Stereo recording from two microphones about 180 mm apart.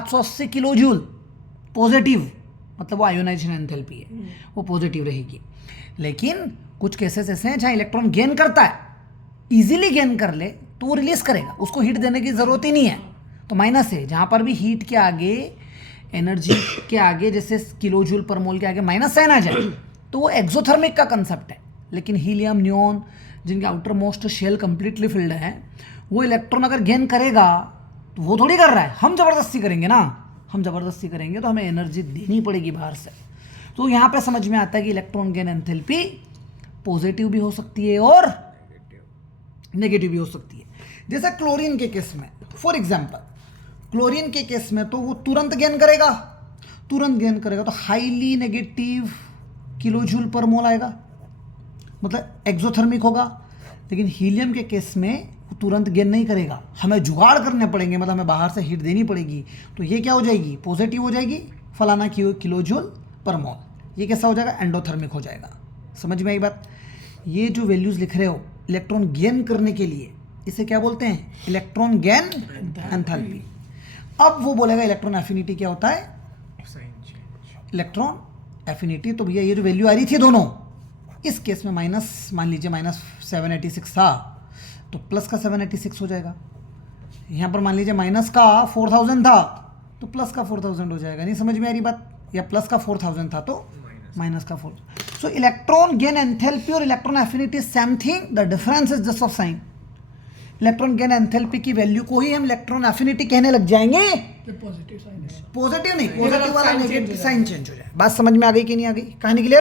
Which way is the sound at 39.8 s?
45° left (ahead or behind).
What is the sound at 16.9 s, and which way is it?
A man's voice, 45° left (ahead or behind).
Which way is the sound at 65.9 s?
50° left (ahead or behind).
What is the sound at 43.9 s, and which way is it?
Speech, 55° left (ahead or behind).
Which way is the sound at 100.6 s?
45° left (ahead or behind).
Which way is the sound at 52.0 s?
45° left (ahead or behind).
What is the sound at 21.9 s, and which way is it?
Speech, 50° left (ahead or behind).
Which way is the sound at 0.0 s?
55° left (ahead or behind).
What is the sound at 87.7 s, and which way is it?
Speech, 50° left (ahead or behind).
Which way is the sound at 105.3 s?
70° left (ahead or behind).